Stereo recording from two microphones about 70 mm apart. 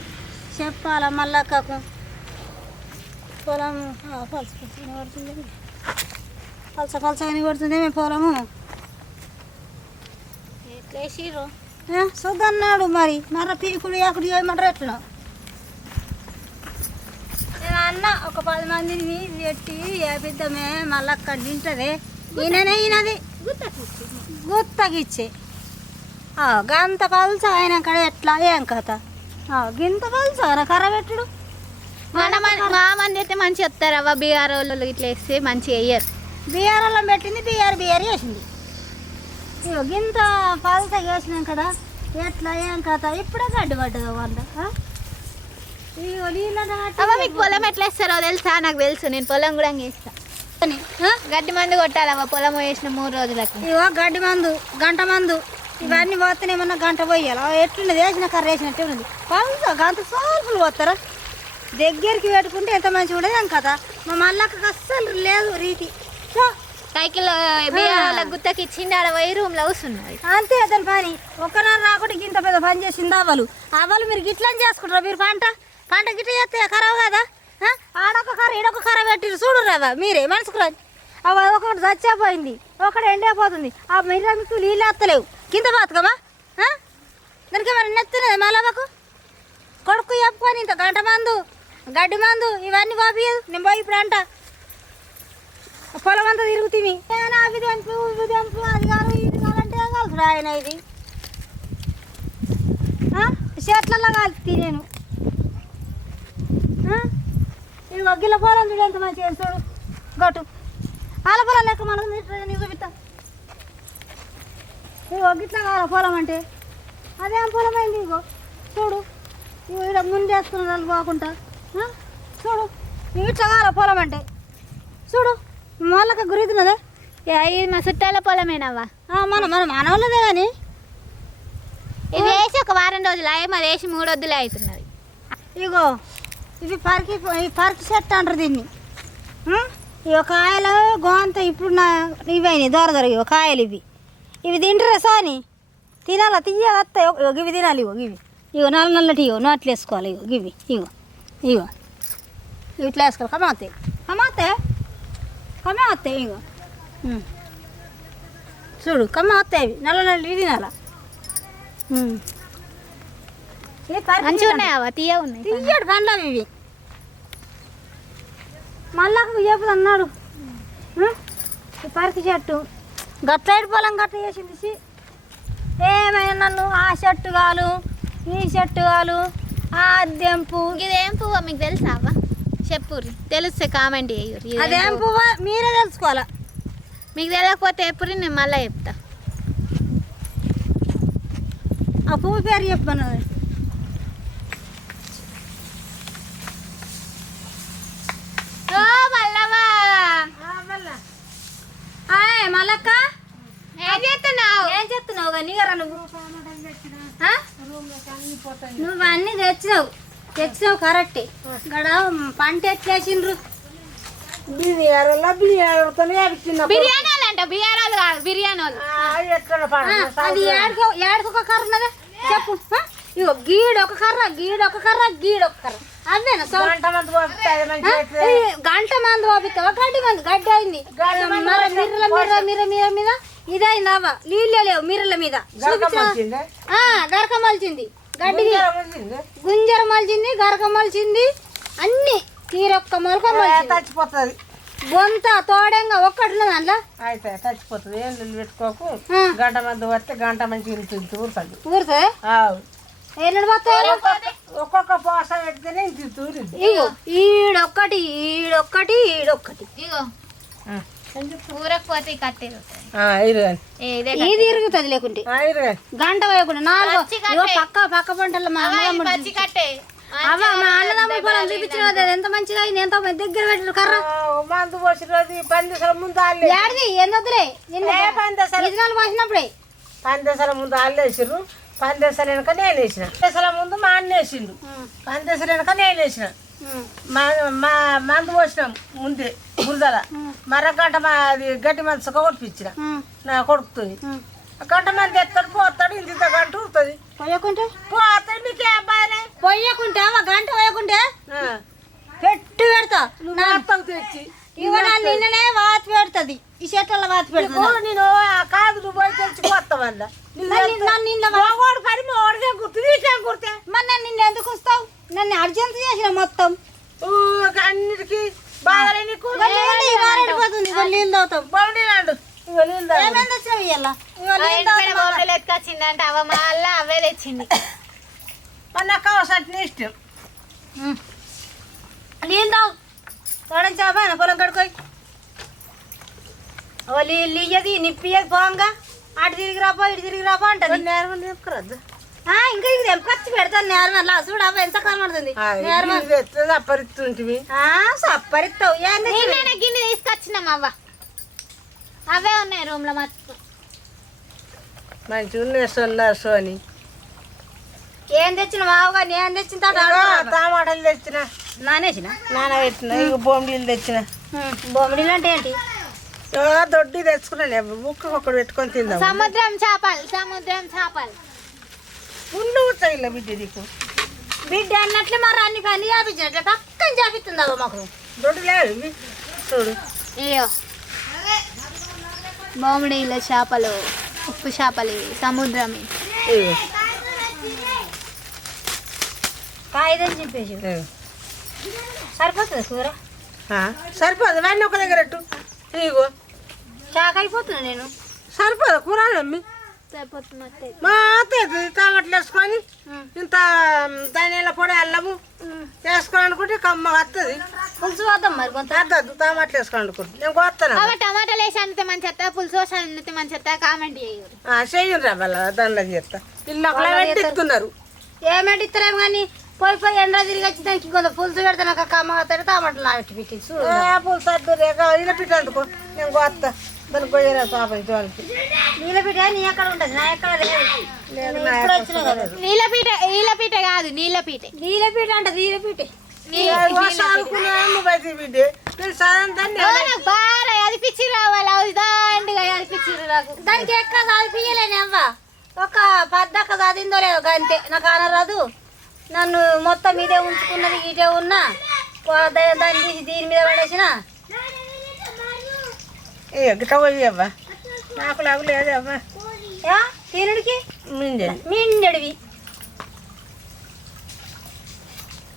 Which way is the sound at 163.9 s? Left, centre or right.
Left.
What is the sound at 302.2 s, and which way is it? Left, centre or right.
Speech, centre.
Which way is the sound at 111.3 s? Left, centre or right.
Centre.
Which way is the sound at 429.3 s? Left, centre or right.
Right.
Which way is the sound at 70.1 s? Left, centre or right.
Centre.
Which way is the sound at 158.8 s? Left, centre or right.
Centre.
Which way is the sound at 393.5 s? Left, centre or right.
Centre.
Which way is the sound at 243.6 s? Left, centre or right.
Centre.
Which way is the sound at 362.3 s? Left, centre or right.
Centre.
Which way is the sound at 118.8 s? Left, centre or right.
Centre.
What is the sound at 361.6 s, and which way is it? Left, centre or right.
A woman's voice, centre.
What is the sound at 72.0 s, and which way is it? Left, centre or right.
Speech, right.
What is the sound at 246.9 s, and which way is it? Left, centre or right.
Speech, centre.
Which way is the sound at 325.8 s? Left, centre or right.
Left.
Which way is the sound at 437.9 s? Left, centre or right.
Centre.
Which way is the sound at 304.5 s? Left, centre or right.
Centre.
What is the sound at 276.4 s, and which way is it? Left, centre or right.
Speech, centre.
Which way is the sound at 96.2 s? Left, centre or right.
Right.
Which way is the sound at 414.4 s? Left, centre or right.
Centre.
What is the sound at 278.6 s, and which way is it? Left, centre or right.
Speech, centre.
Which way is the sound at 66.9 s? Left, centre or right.
Centre.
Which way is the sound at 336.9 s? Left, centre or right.
Centre.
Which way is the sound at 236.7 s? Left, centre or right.
Centre.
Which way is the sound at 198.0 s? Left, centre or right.
Centre.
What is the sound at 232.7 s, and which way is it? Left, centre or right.
Speech, centre.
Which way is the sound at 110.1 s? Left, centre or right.
Centre.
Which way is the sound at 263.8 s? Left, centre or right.
Centre.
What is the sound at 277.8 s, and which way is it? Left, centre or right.
Speech, centre.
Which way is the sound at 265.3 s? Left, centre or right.
Centre.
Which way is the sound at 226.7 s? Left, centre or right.
Centre.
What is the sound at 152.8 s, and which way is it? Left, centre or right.
Speech, centre.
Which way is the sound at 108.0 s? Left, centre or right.
Left.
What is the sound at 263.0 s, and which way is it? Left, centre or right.
Speech, right.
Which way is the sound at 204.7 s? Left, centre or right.
Centre.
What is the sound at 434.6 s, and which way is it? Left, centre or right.
A child's voice, right.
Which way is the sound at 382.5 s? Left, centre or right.
Centre.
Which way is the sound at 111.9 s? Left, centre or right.
Left.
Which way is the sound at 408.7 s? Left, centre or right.
Centre.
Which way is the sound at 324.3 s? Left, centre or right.
Left.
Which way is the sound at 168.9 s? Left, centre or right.
Centre.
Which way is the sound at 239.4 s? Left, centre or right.
Centre.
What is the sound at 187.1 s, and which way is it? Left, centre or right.
Speech, centre.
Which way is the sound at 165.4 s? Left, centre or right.
Centre.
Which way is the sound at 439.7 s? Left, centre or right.
Centre.